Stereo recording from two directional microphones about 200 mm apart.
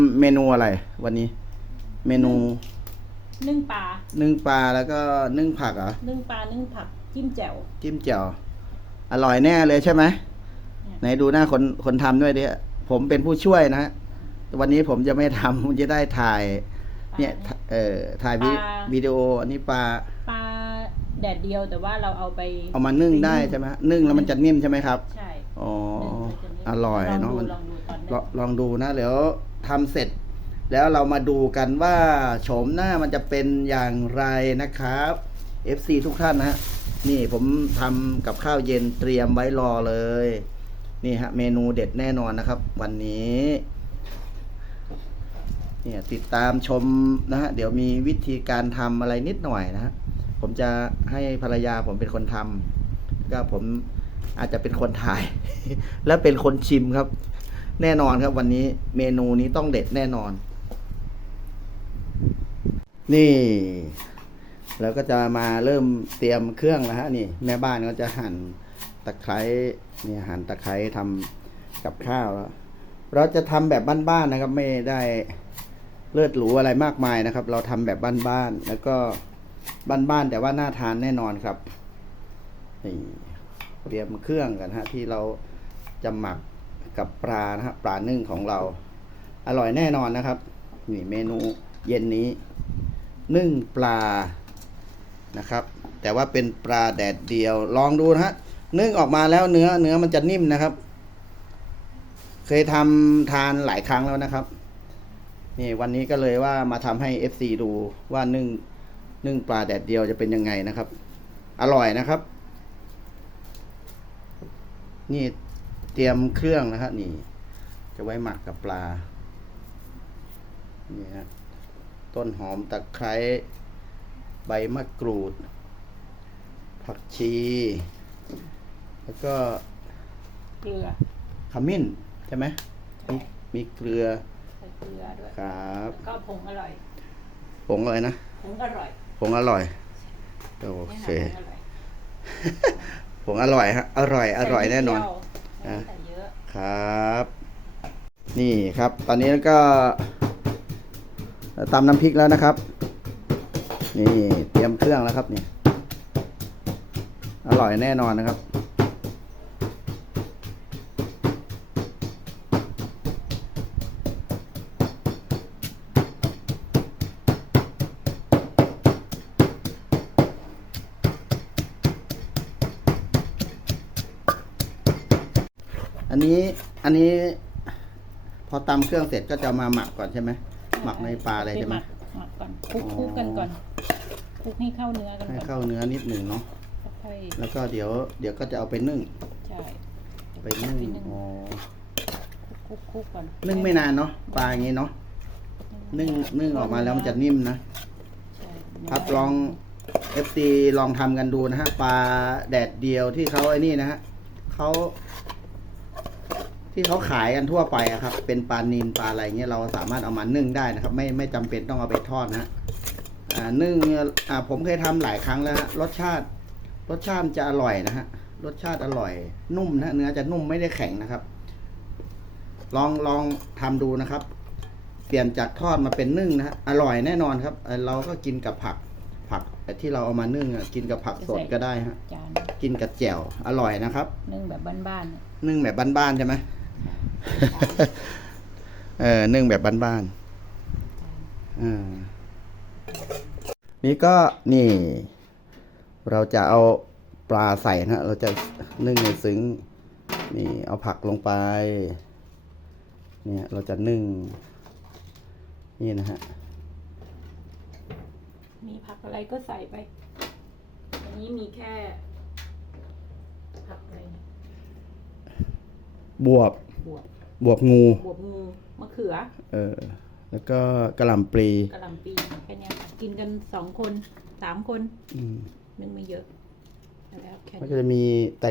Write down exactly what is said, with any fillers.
เมนูอะไรวันนี้เมนูนึ่งปลานึ่งปลาแล้วก็นึ่งผักเหรอนึ่งปลานึ่งผักจิ้มแจ่วจิ้มแจ่วอร่อยแน่เลยใช่ไหมไหนดูหน้าคนคนทำด้วยดิผมเป็นผู้ช่วยนะฮะวันนี้ผมจะไม่ทำผมจะได้ถ่ายเนี่ยเอ่อถ่ายวิดีโออันนี้ปลาปลาแดดเดียวแต่ว่าเราเอาไปเอามานึ่งได้ใช่ไหมนึ่งแล้วมันจะนิ่มใช่ไหมครับใช่อ๋ออร่อยเนาะลองดูนะเดี๋ยวทำเสร็จแล้วเรามาดูกันว่าโฉมหน้ามันจะเป็นอย่างไรนะครับ เอฟ ซี ทุกท่านนะฮะนี่ผมทำกับข้าวเย็นเตรียมไว้รอเลยนี่ฮะเมนูเด็ดแน่นอนนะครับวันนี้เนี่ยติดตามชมนะฮะเดี๋ยวมีวิธีการทำอะไรนิดหน่อยนะฮะผมจะให้ภรรยาผมเป็นคนทำก็ผมอาจจะเป็นคนถ่าย และเป็นคนชิมครับแน่นอนครับวันนี้เมนูนี้ต้องเด็ดแน่นอนนี่แล้วก็จะมาเริ่มเตรียมเครื่องแล้วฮะนี่แม่บ้านก็จะหั่นตะไคร้นี่หั่นตะไคร้ทำกับข้าวแล้วเราจะทำแบบบ้านๆนะครับไม่ได้เลิศหรูอะไรมากมายนะครับเราทำแบบบ้านๆแล้วก็บ้านๆแต่ว่าน่าทานแน่นอนครับนี่เตรียมเครื่องกันฮะที่เราจะหมักกับปลานะฮะปลานึ่งของเราอร่อยแน่นอนนะครับนี่เมนูเย็นนี้นึ่งปลานะครับแต่ว่าเป็นปลาแดดเดียวลองดูนะฮะนึ่งออกมาแล้วเนื้อเนื้อมันจะนิ่มนะครับเคยทำทานหลายครั้งแล้วนะครับนี่วันนี้ก็เลยว่ามาทำให้ เอฟ ซี ดูว่านึ่งนึ่งปลาแดดเดียวจะเป็นยังไงนะครับอร่อยนะครับนี่เตรียมเครื่องนะครับนี่จะไว้หมักกับปลานี่ฮะต้นหอมตะไคร้ใบมะกรูดผักชีแล้วก็เกลือขมิ้นใช่ไหมมีมีเกลือใส่เกลือด้วยครับก็ผงอร่อยผงอะไรนะผงอร่อยผงอร่อยโอเคผงอร่อยฮะอร่อยอร่อยแน่นอนนะครับนี่ครับตอนนี้ก็ตำน้ำพริกแล้วนะครับนี่เตรียมเครื่องแล้วครับนี่อร่อยแน่นอนนะครับอันนี้อันนี้พอตำเครื่องเสร็จก็จะมาหมักก่อนใช่ไหมหมักในปลาเลยใช่ไหมหมักก่อนคลุกกันก่อนคลุกให้เข้าเนื้อกันให้เข้าเนื้อนิดหนึ่งเนาะแล้วก็เดี๋ยวเดี๋ยวก็จะเอาไปนึ่งใช่ไปนึ่งอ๋อคลุกคลุกก่อนนึ่งไม่นานเนาะปลาอย่างนี้เนาะนึ่งนึ่งออกมาแล้วมันจะนิ่มนะครับลอง เอฟ ซี ลองทำกันดูนะฮะปลาแดดเดียวที่เขาไอ้นี่นะฮะเขาที่เขาขายกันทั่วไปครับเป็นปลานิลปลาอะไรเงี้ยเราสามารถเอามานึ่งได้นะครับไม่ไม่จำเป็นต้องเอาไปทอดนะอ่านึ่งอ่าผมเคยทำหลายครั้งแล้วรสชาติรสชาติจะอร่อยนะฮะรสชาติอร่อยนุ่มนะเนื้อจะนุ่มไม่ได้แข็งนะครับลองลองทำดูนะครับเปลี่ยนจากทอดมาเป็นนึ่งนะฮะอร่อยแน่นอนครับเราก็กินกับผักผักที่เราเอามานึ่งกินกับผักสดก็ได้ฮะกินกับแจ่วอร่อยนะครับนึ่งแบบบ้านๆนึ่งแบบบ้านๆใช่ไหมเออนึ่งแบบบ้านๆอ่านี่ก็นี่เราจะเอาปลาใส่นะเราจะนึ่งในซึ้งนี่เอาผักลงไปเนี่ยเราจะนึ่งนี่นะฮะมีผักอะไรก็ใส่ไปอันนี้มีแค่ผักอะไรบวบบวบบวบงูบวบงูมะเขือเออแล้วก็กระหล่ำปลีกระหล่ำปลีแค่นี้กินกันสองคนสามคนอืมนึ่งไม่เยอะแล้วแค่ก็จะมี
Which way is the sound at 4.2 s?
Centre (ahead or behind).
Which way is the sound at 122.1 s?
Centre (ahead or behind).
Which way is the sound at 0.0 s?
10° right (ahead or behind).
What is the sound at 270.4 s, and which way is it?
Speech, 45° left (ahead or behind).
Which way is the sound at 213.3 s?
5° right (ahead or behind).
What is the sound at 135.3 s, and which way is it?
Speech, centre (ahead or behind).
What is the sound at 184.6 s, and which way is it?
Speech, 35° right (ahead or behind).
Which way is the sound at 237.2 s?
Centre (ahead or behind).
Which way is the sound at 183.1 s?
30° right (ahead or behind).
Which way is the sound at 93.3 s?
10° left (ahead or behind).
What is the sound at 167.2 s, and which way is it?
Hammer, 10° left (ahead or behind).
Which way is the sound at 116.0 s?
Centre (ahead or behind).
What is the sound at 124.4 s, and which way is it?
Speech, centre (ahead or behind).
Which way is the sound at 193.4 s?
5° right (ahead or behind).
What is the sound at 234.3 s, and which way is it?
Speech, 20° right (ahead or behind).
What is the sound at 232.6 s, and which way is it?
Speech, centre (ahead or behind).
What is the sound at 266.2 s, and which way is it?
Speech, 45° left (ahead or behind).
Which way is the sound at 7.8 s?
Centre (ahead or behind).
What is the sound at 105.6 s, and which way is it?
A man's voice, centre (ahead or behind).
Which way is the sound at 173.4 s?
5° left (ahead or behind).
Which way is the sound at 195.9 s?
Centre (ahead or behind).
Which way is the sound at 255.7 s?
10° left (ahead or behind).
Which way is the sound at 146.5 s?
Centre (ahead or behind).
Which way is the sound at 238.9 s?
5° left (ahead or behind).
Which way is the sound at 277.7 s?
15° left (ahead or behind).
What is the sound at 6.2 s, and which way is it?
A woman's voice, 25° right (ahead or behind).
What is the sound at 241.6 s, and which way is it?
Speech, centre (ahead or behind).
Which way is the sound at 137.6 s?
5° right (ahead or behind).